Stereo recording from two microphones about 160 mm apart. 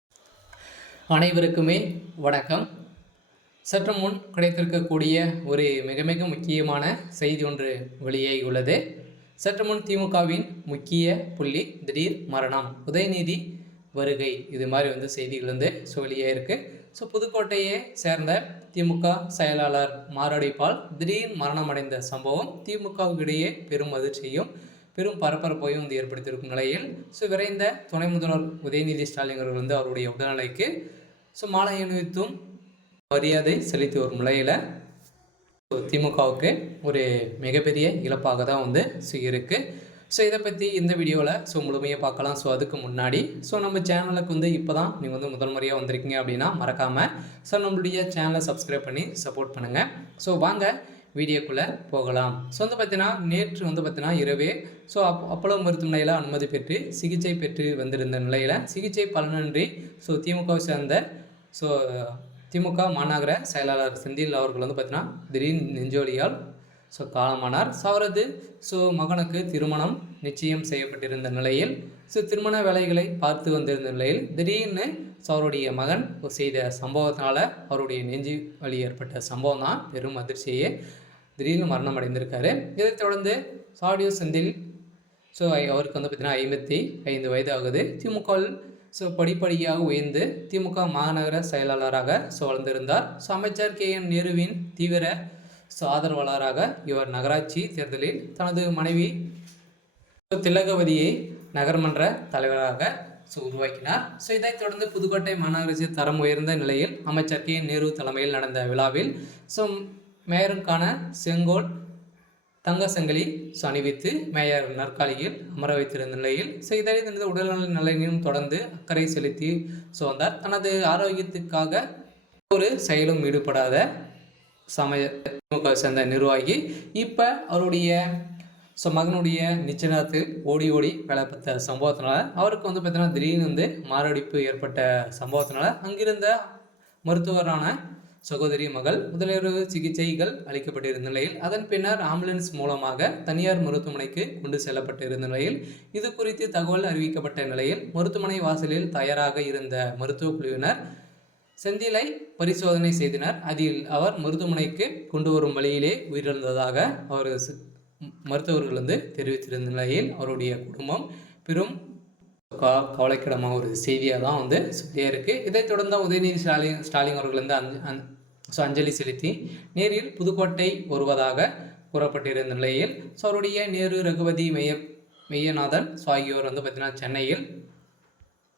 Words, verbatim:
அனைவருக்குமே வணக்கம். சற்று முன் கிடைத்திருக்கக்கூடிய ஒரு மிக மிக முக்கியமான செய்தி ஒன்று வெளியாகி உள்ளது. சற்று முன் திமுகவின் முக்கிய புள்ளி திடீர் மரணம், உதயநிதி வருகை, இது மாதிரி வந்து செய்திகள் வந்து வெளியாக இருக்குது. ஸோ புதுக்கோட்டையை சேர்ந்த திமுக செயலாளர் மாரடைப்பால் திடீர் மரணம் அடைந்த சம்பவம் திமுகவுக்கிடையே பெரும் அதிர்ச்சியும் பெரும் பரபரப்பையும் வந்து ஏற்படுத்தியிருக்கும் நிலையில் ஸோ விரைந்த துணை முதல்வர் உதயநிதி ஸ்டாலின் அவர்கள் வந்து அவருடைய உடல்நிலைக்கு ஸோ மாலை அணிவித்தும் மரியாதை செலுத்தி வரும் நிலையில் திமுகவுக்கு ஒரு மிகப்பெரிய இழப்பாக தான் வந்து இருக்குது. ஸோ இதை பற்றி இந்த வீடியோவில் ஸோ முழுமையாக பார்க்கலாம். ஸோ அதுக்கு முன்னாடி ஸோ நம்ம சேனலுக்கு வந்து இப்போ தான் நீங்கள் வந்து முதல் முறையாக வந்திருக்கீங்க அப்படின்னா மறக்காமல் ஸோ நம்மளுடைய சேனலை சப்ஸ்கிரைப் பண்ணி சப்போர்ட் பண்ணுங்கள். ஸோ வாங்க வீடியோக்குள்ளே போகலாம். ஸோ வந்து பார்த்தீங்கன்னா நேற்று வந்து பார்த்தீங்கன்னா இரவே ஸோ அப் அப்போலோ மருத்துவமனையில் அனுமதி பெற்று சிகிச்சை பெற்று வந்திருந்த நிலையில் சிகிச்சை பலனின்றி ஸோ திமுகவை சேர்ந்த ஸோ திமுக மாநகர செயலாளர் செந்தில் அவர்கள் வந்து பார்த்தீங்கன்னா திடீர் நெஞ்சோலியால் ஸோ காலமானார். ஸோ அவரது ஸோ மகனுக்கு திருமணம் நிச்சயம் செய்யப்பட்டிருந்த நிலையில் ஸோ திருமண வேலைகளை பார்த்து வந்திருந்த நிலையில் திடீர்னு ஸோ அவருடைய மகன் செய்த சம்பவத்தினால் அவருடைய நெஞ்சு வலி ஏற்பட்ட சம்பவம் தான் பெரும் அதிர்ச்சியே திடீர்னு மரணம் அடைந்திருக்காரு. இதைத் தொடர்ந்து ஆடியோ செந்தில் ஸோ அவருக்கு வந்து பார்த்திங்கன்னா ஐம்பத்தி ஐந்து வயது ஆகுது. திமுகவில் ஸோ படிப்படியாக உயர்ந்து திமுக மாநகர செயலாளராக ஸோ வளர்ந்திருந்தார். ஸோ அமைச்சர் கே என் நேருவின் தீவிர ஸோ ஆதரவாளராக இவர் நகராட்சி தேர்தலில் தனது மனைவி திலகவதியை நகர்மன்ற தலைவராக ஸோ உருவாக்கினார். ஸோ இதைத் தொடர்ந்து புதுக்கோட்டை மாநகராட்சி தரம் உயர்ந்த நிலையில் அமைச்சர் கே நேரு தலைமையில் நடந்த விழாவில் ஸோ மேயருக்கான செங்கோல் தங்க சங்கிலி ஸோ அணிவித்து மேயர் நாற்காலியில் அமர வைத்திருந்த நிலையில் ஸோ இதனை உடல்நல நிலையிலும் தொடர்ந்து அக்கறை செலுத்தி ஸோ வந்தார். தனது ஆரோக்கியத்துக்காக ஒரு செயலும் ஈடுபடாத சமய திமுக சேர்ந்த நிர்வாகி இப்போ அவருடைய ஸோ மகனுடைய நிச்சயத்தில் ஓடி ஓடி வேலை பார்த்த சம்பவத்தினால அவருக்கு வந்து பார்த்தீங்கன்னா திடீர்னு வந்து மாரடைப்பு ஏற்பட்ட சம்பவத்தினால அங்கிருந்த மருத்துவரான சகோதரி மகள் முதலிரவு சிகிச்சைகள் அளிக்கப்பட்டிருந்த நிலையில் அதன் பின்னர் ஆம்புலன்ஸ் மூலமாக தனியார் மருத்துவமனைக்கு கொண்டு செல்லப்பட்டிருந்த நிலையில் இது குறித்து தகவல் அறிவிக்கப்பட்ட நிலையில் மருத்துவமனை வாசலில் தயாராக இருந்த மருத்துவ குழுவினர் செந்திலை பரிசோதனை செய்தனர். அதில் அவர் மருத்துவமனைக்கு கொண்டு வரும் வழியிலே உயிரிழந்ததாக அவர் மருத்துவர்கள் வந்து தெரிவித்திருந்த நிலையில் அவருடைய குடும்பம் பெரும் கவலைக்கிடமாக ஒரு செய்தியாக தான் வந்து சொல்லியே இருக்குது. இதைத் தொடர்ந்து உதயநிதி ஸ்டாலின் ஸ்டாலின் அவர்கள் வந்து அஞ் ஸோ அஞ்சலி செலுத்தி நேரில் புதுக்கோட்டை வருவதாக கூறப்பட்டிருந்த நிலையில் ஸோ அவருடைய நேரு ரகுபதி மெய்ய மெய்யநாதன் ஸோ ஆகியோர் வந்து பார்த்திங்கன்னா சென்னையில்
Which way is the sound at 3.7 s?
45° right (ahead or behind).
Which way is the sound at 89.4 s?
45° right (ahead or behind).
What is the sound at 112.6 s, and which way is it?
A man's voice, 40° right (ahead or behind).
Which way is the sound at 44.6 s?
45° right (ahead or behind).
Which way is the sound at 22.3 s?
45° right (ahead or behind).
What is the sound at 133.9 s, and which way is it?
A man's voice, 40° right (ahead or behind).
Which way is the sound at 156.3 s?
45° right (ahead or behind).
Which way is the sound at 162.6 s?
50° right (ahead or behind).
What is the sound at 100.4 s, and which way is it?
Speech, 45° right (ahead or behind).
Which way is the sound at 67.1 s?
45° right (ahead or behind).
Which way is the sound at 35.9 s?
50° right (ahead or behind).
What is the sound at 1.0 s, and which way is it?
Speech, 45° right (ahead or behind).